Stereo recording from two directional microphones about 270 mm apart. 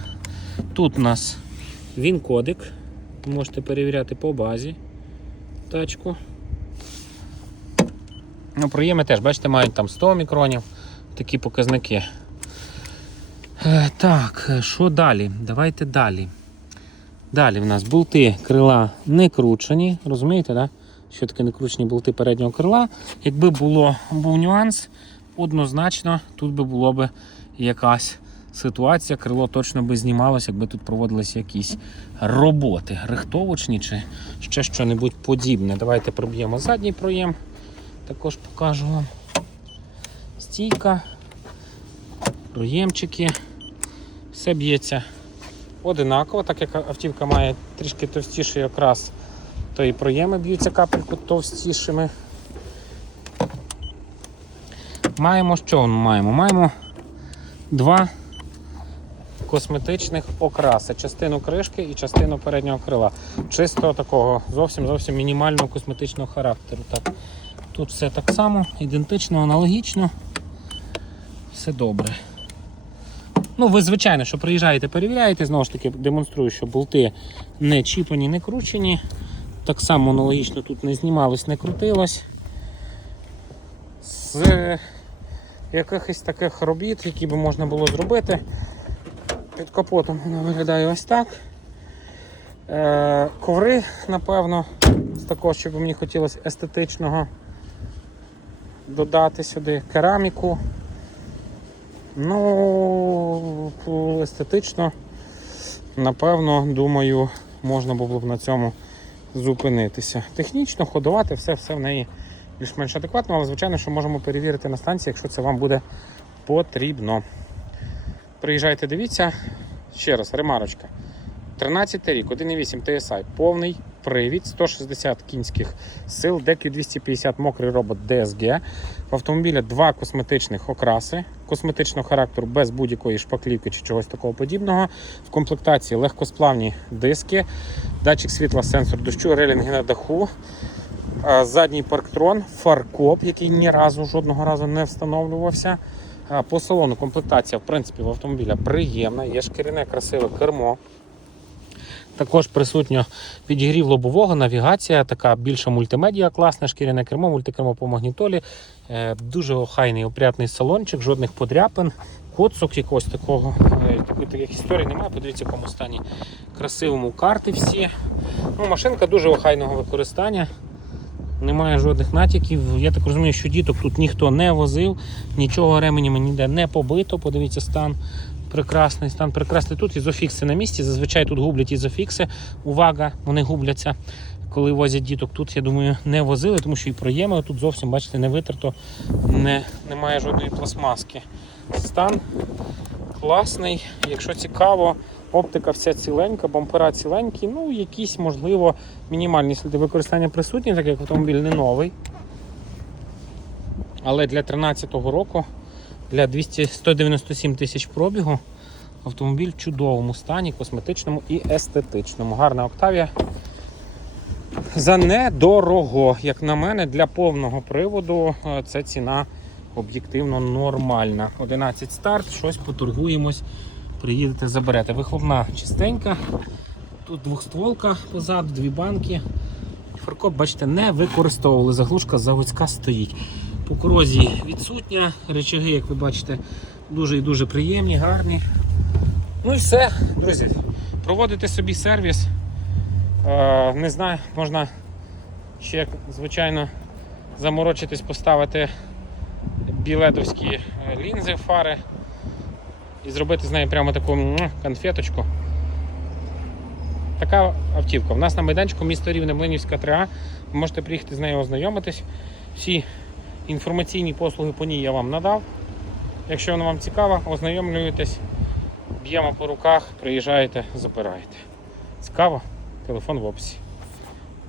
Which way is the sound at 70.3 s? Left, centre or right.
Centre.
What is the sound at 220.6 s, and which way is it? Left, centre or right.
Speech, centre.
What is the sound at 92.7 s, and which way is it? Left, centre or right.
Speech, centre.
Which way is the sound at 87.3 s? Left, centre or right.
Centre.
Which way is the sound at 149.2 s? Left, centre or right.
Centre.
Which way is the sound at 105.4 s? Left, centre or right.
Centre.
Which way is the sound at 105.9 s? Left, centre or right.
Centre.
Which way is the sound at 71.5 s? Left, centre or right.
Centre.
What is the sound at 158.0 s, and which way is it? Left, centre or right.
Speech, centre.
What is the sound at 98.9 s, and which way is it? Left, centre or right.
Speech, centre.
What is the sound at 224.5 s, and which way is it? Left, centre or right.
Speech, centre.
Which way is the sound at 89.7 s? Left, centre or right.
Centre.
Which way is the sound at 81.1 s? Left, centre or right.
Centre.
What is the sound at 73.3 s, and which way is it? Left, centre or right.
Speech, centre.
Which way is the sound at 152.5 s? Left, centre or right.
Centre.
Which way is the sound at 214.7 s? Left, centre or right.
Centre.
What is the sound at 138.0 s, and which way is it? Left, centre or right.
Speech, centre.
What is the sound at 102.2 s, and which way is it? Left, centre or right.
Speech, centre.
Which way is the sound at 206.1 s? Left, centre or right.
Centre.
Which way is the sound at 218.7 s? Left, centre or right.
Centre.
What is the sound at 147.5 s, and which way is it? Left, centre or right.
Speech, centre.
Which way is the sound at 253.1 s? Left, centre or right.
Centre.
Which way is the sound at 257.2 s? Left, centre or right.
Centre.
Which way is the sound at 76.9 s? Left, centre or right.
Centre.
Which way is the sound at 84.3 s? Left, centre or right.
Centre.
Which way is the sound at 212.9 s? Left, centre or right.
Centre.